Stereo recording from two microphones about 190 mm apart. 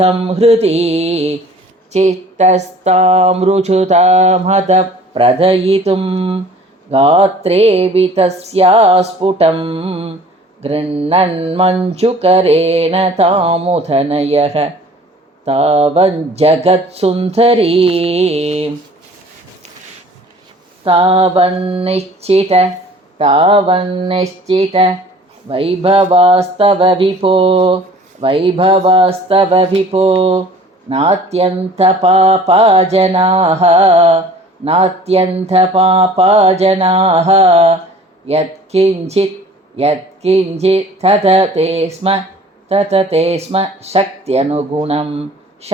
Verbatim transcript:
संहृति चित्तस्तां रुजुतामतः प्रदयितुं गात्रेऽपि तस्या स्फुटं गृह्णन्मञ्जुकरेण तामुधनयः तावज्जगत्सुन्दरी तावन्निश्चित तावन्निश्चित वैभवास्तव विभो वैभवास्तव विभो नात्यन्तपापा जनाः नात्यन्तपापा जनाः यत्किञ्चित् यत्किञ्चित् ततते स्म ततते स्म शक्त्यनुगुणं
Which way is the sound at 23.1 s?
30° right (ahead or behind).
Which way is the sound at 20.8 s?
30° right (ahead or behind).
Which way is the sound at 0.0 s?
30° right (ahead or behind).